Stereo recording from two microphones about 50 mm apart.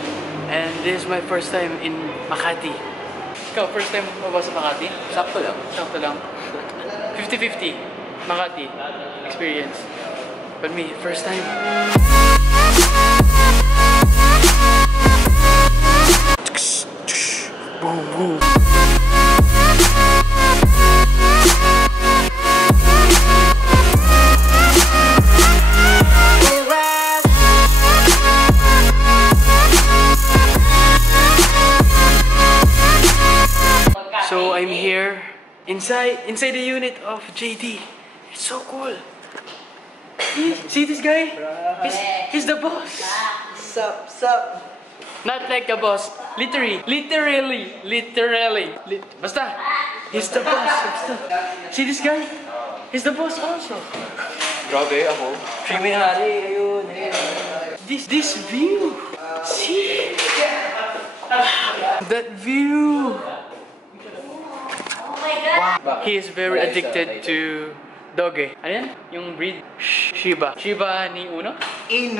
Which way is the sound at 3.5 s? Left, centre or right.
Centre.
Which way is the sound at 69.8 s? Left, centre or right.
Right.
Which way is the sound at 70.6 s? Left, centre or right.
Centre.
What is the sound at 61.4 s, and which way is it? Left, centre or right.
Speech, centre.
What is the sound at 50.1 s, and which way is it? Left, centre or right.
Speech, centre.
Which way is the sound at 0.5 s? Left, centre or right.
Centre.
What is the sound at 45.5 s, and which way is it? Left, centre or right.
Speech, centre.